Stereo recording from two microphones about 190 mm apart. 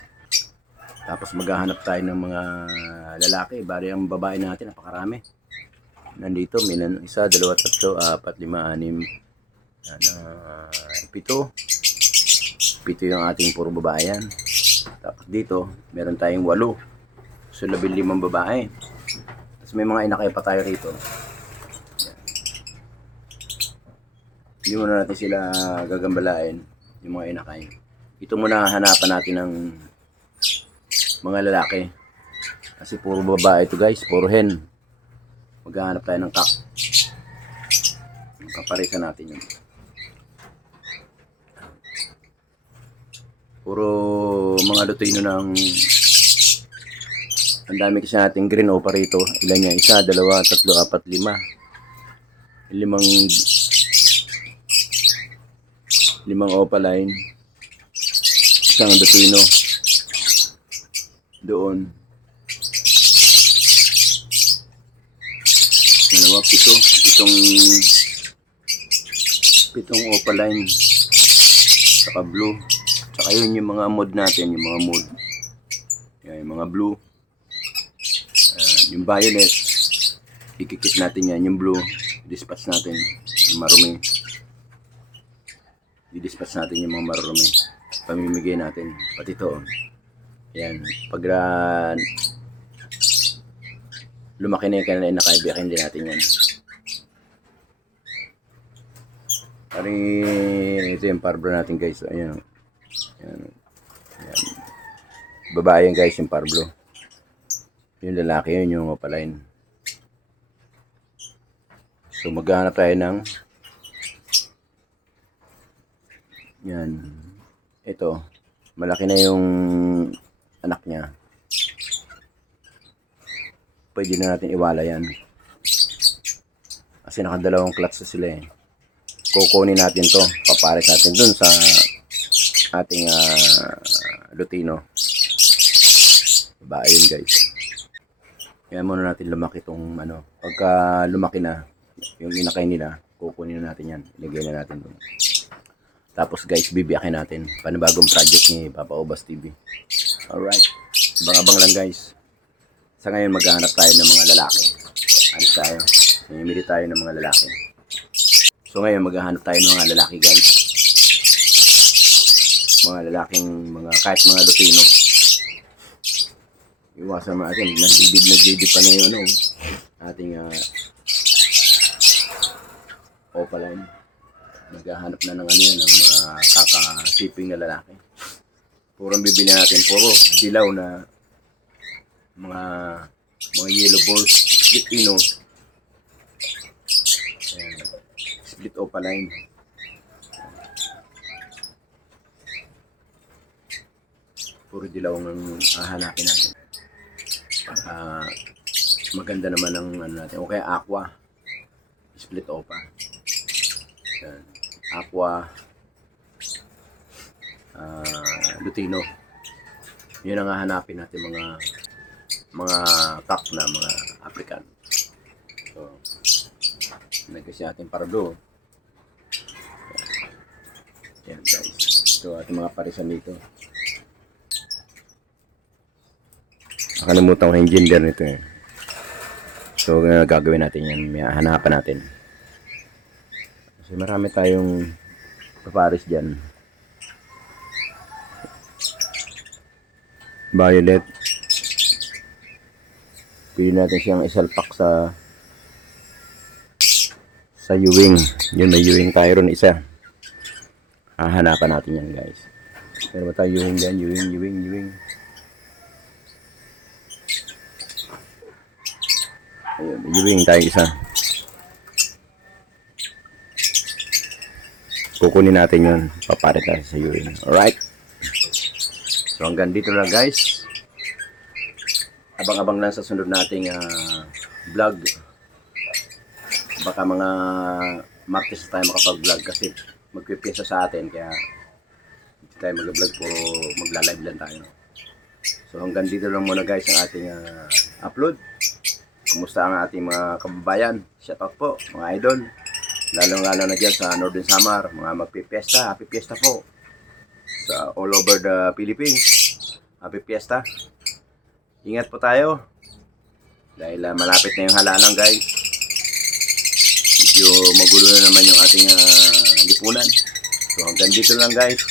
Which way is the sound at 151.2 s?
15° right (ahead or behind).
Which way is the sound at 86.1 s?
Centre (ahead or behind).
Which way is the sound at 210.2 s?
5° right (ahead or behind).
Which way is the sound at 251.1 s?
55° right (ahead or behind).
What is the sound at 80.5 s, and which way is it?
Speech, centre (ahead or behind).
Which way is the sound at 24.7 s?
15° left (ahead or behind).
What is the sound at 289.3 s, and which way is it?
Speech, centre (ahead or behind).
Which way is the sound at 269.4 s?
15° right (ahead or behind).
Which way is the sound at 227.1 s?
60° right (ahead or behind).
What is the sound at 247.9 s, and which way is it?
Speech, 35° right (ahead or behind).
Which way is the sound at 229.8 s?
60° right (ahead or behind).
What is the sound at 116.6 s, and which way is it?
Speech, 15° right (ahead or behind).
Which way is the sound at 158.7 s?
5° right (ahead or behind).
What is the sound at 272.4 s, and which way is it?
Speech, centre (ahead or behind).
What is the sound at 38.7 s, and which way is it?
Speech, 10° right (ahead or behind).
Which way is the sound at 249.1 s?
35° right (ahead or behind).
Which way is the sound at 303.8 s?
Centre (ahead or behind).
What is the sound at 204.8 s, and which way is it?
Speech, centre (ahead or behind).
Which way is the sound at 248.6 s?
50° right (ahead or behind).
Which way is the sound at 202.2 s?
Centre (ahead or behind).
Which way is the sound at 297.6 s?
Centre (ahead or behind).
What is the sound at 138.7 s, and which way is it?
Speech, 10° right (ahead or behind).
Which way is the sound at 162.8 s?
Centre (ahead or behind).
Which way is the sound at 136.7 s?
15° right (ahead or behind).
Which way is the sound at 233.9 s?
30° right (ahead or behind).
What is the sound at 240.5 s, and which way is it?
Speech, 50° right (ahead or behind).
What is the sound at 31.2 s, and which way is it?
Speech, 10° right (ahead or behind).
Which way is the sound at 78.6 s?
5° left (ahead or behind).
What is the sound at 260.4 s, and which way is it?
Speech, 55° right (ahead or behind).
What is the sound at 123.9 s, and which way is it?
Speech, 10° right (ahead or behind).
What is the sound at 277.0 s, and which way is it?
Speech, centre (ahead or behind).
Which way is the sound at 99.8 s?
15° right (ahead or behind).